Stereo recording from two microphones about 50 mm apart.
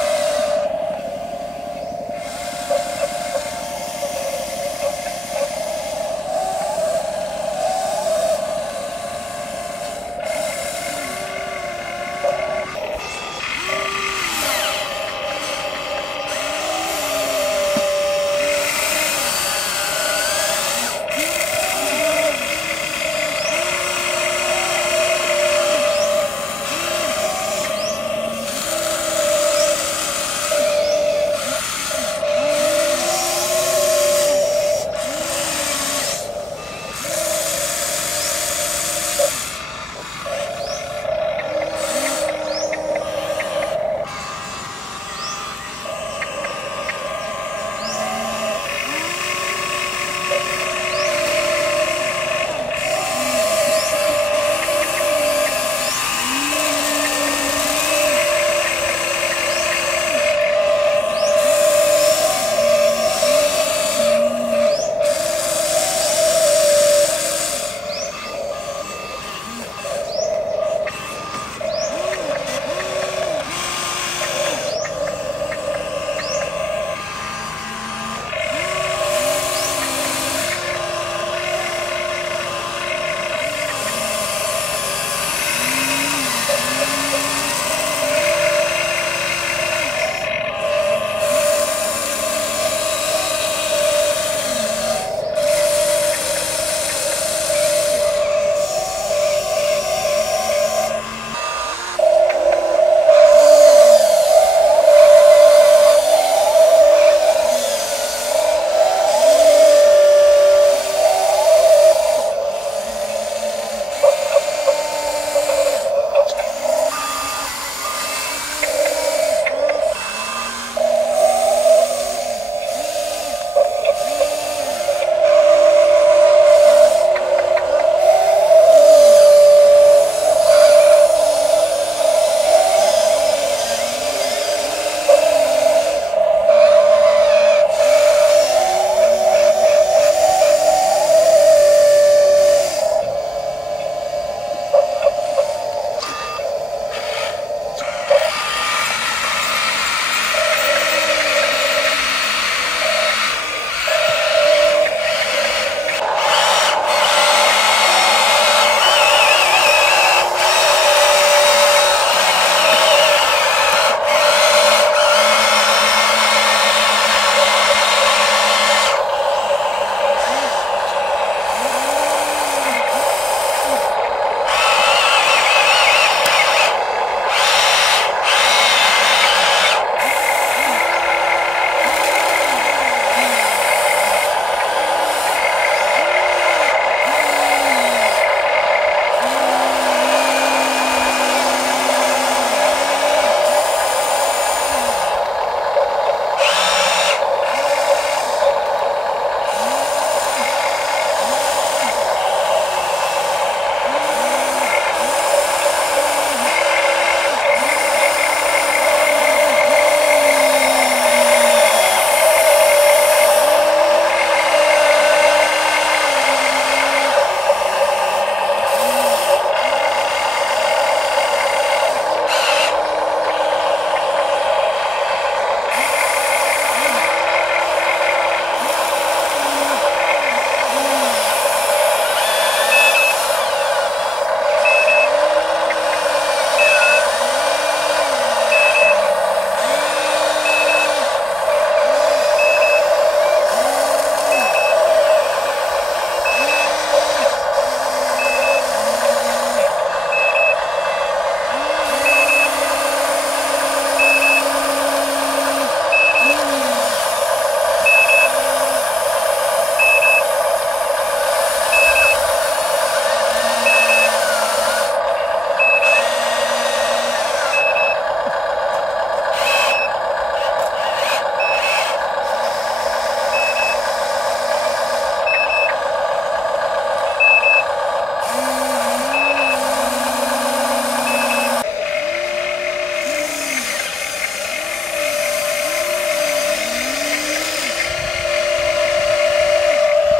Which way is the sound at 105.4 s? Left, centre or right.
Centre.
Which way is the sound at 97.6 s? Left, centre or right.
Centre.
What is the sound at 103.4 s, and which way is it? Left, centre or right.
Music, centre.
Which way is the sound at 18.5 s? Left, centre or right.
Centre.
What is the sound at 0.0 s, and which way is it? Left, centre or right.
Train, centre.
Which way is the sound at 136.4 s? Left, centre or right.
Right.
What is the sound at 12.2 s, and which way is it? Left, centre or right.
Vehicle, centre.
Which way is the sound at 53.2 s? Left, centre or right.
Centre.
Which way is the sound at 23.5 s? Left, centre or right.
Centre.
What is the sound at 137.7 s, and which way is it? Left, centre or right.
Music, centre.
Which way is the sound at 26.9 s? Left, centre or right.
Centre.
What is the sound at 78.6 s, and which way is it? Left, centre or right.
Vehicle, centre.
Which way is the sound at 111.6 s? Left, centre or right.
Centre.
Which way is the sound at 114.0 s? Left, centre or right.
Centre.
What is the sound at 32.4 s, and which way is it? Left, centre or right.
Vehicle, centre.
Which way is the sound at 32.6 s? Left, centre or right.
Centre.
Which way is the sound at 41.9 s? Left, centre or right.
Centre.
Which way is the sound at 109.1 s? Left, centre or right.
Centre.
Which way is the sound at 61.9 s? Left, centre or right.
Centre.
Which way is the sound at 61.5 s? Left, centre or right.
Centre.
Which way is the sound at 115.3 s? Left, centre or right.
Centre.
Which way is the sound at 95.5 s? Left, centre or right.
Centre.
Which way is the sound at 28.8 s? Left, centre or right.
Centre.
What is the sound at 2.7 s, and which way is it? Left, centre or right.
Train, centre.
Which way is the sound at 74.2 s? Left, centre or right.
Left.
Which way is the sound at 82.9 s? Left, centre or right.
Centre.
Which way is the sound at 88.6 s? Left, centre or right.
Centre.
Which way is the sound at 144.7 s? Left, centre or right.
Centre.